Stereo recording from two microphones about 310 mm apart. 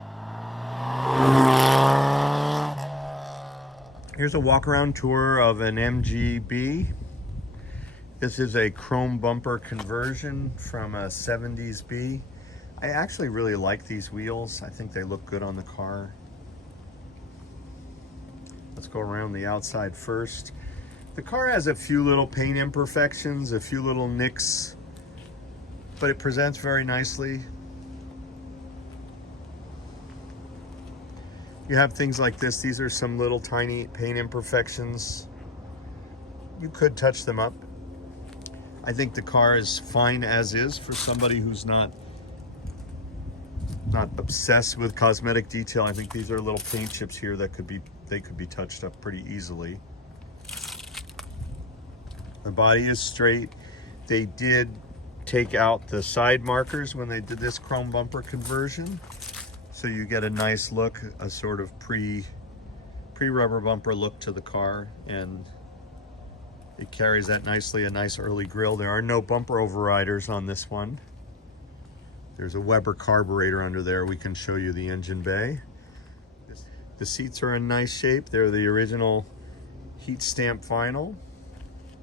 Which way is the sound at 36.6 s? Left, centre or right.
Centre.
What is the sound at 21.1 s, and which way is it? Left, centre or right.
Speech, centre.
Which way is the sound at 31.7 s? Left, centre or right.
Centre.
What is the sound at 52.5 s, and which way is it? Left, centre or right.
Speech, centre.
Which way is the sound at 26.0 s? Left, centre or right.
Centre.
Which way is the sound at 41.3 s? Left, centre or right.
Centre.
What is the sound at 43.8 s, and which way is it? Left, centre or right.
Speech, centre.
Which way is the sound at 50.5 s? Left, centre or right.
Centre.